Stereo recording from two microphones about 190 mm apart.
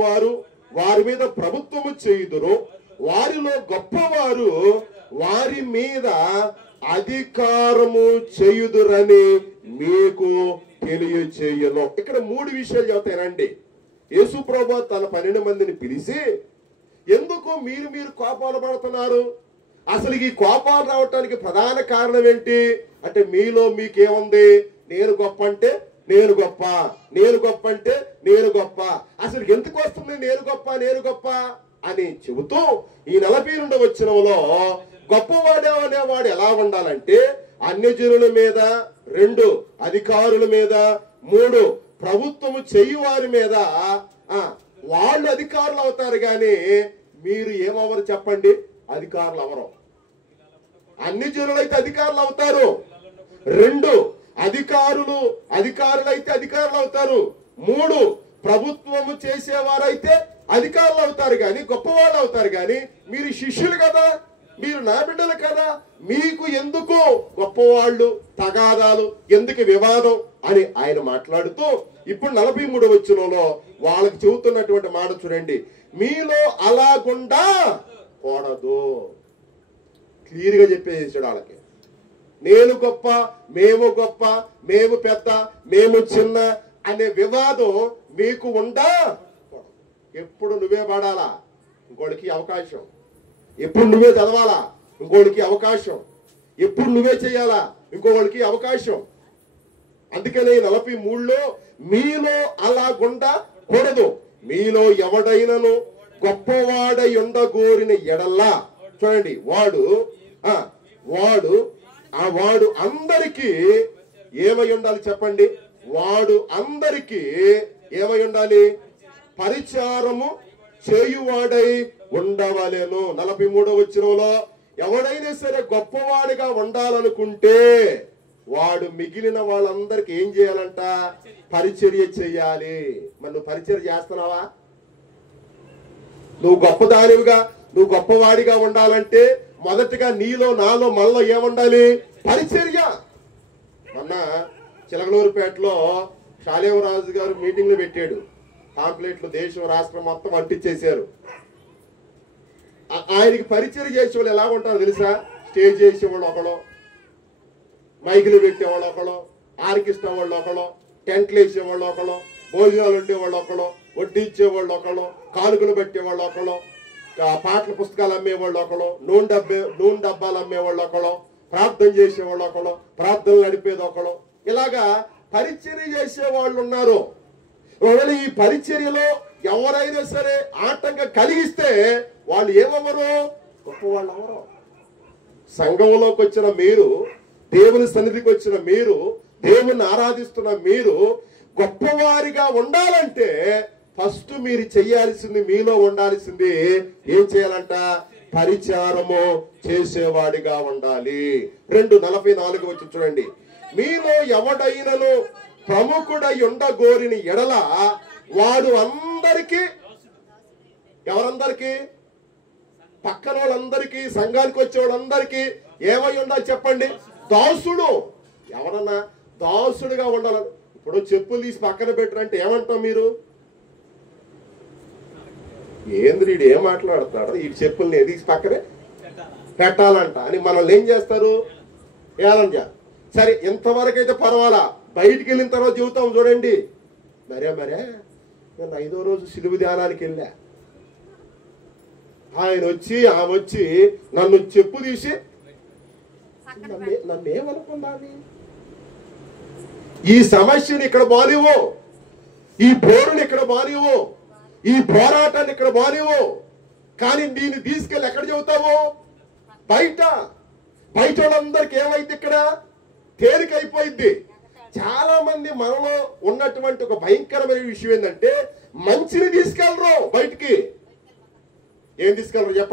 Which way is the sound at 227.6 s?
45° left (ahead or behind).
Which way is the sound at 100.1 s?
40° left (ahead or behind).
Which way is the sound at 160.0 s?
45° left (ahead or behind).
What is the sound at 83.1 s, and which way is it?
Speech, 45° left (ahead or behind).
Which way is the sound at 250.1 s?
45° left (ahead or behind).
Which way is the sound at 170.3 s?
55° left (ahead or behind).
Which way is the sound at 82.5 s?
55° left (ahead or behind).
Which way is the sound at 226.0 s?
45° left (ahead or behind).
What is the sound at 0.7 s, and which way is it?
Speech, 45° left (ahead or behind).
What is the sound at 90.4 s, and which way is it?
Speech, 45° left (ahead or behind).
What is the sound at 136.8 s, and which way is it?
A man's voice, 45° left (ahead or behind).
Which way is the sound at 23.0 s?
45° left (ahead or behind).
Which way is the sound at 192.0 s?
45° left (ahead or behind).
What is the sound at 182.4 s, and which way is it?
Speech, 45° left (ahead or behind).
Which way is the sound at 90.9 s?
45° left (ahead or behind).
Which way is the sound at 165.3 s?
40° left (ahead or behind).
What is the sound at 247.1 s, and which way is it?
Speech, 45° left (ahead or behind).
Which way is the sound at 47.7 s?
55° left (ahead or behind).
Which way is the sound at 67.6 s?
55° left (ahead or behind).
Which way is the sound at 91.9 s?
45° left (ahead or behind).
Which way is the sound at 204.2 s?
45° left (ahead or behind).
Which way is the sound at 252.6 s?
45° left (ahead or behind).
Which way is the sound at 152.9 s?
40° left (ahead or behind).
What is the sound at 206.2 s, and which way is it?
Speech, 55° left (ahead or behind).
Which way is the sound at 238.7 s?
40° left (ahead or behind).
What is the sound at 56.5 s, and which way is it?
Speech, 40° left (ahead or behind).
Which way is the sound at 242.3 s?
45° left (ahead or behind).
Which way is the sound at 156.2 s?
55° left (ahead or behind).